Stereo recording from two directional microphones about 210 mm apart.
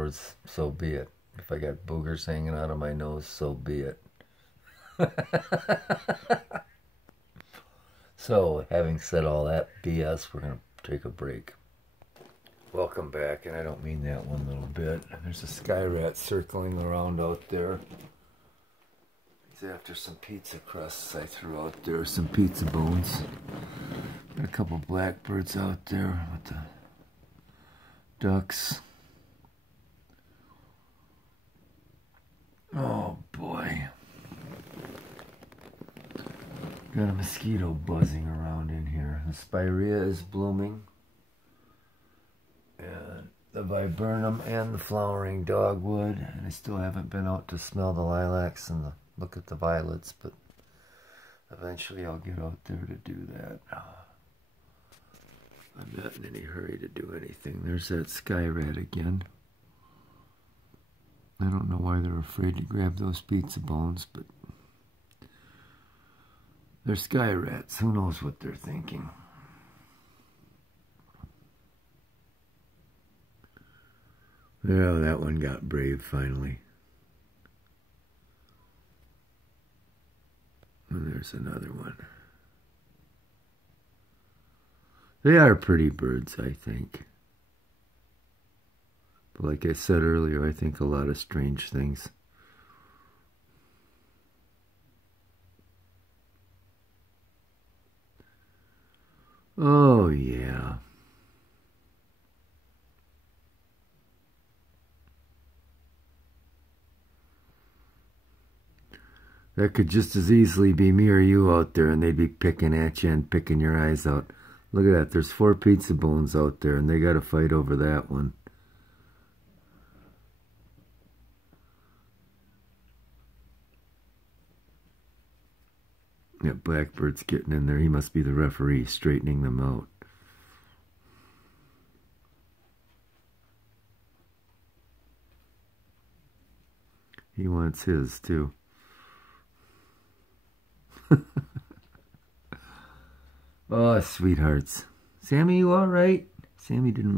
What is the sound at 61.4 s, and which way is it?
Speech, 25° right (ahead or behind).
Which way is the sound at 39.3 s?
15° right (ahead or behind).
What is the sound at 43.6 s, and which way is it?
Speech, 35° right (ahead or behind).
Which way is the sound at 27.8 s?
20° right (ahead or behind).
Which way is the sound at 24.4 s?
20° right (ahead or behind).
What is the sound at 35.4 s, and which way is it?
Rain on surface, 5° right (ahead or behind).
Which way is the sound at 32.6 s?
Centre (ahead or behind).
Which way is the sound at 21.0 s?
25° right (ahead or behind).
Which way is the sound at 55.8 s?
35° right (ahead or behind).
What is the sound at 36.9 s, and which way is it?
Speech, 5° right (ahead or behind).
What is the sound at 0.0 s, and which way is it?
Speech, 5° right (ahead or behind).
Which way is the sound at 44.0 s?
15° right (ahead or behind).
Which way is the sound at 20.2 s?
30° right (ahead or behind).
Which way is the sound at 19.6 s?
15° right (ahead or behind).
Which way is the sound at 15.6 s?
15° right (ahead or behind).